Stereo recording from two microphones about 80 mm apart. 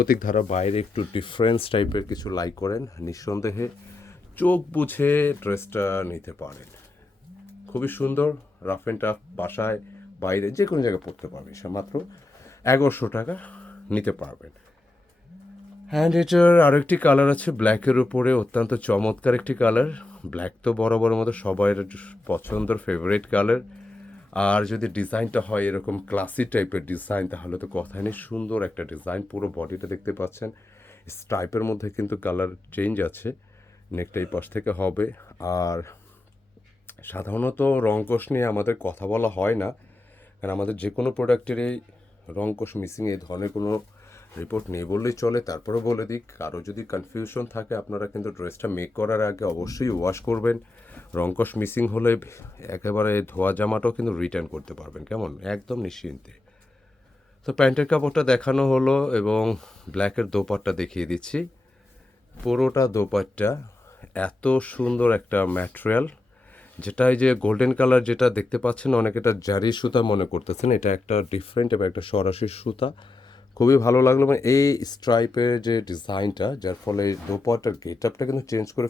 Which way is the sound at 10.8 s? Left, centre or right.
Left.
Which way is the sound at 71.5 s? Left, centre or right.
Left.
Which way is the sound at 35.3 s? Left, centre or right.
Left.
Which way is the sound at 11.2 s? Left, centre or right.
Left.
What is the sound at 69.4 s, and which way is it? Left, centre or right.
Speech, left.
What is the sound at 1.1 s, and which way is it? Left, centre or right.
Speech, left.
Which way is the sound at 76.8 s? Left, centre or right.
Left.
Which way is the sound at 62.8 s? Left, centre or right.
Left.